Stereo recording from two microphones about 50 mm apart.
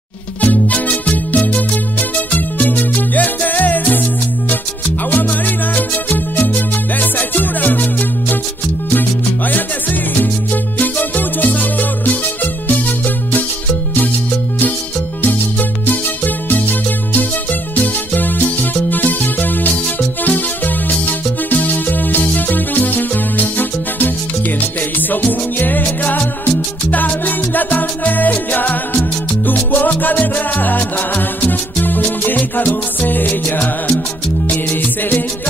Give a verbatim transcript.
Y este es Agua Marina de Sechura. Vaya que sí, y con mucho sabor. ¿Quién te hizo muñeca tan linda, tan bella? Tu boca de grana, muñeca doncella, eres el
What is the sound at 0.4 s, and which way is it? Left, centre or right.
Music, left.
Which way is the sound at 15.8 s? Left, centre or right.
Left.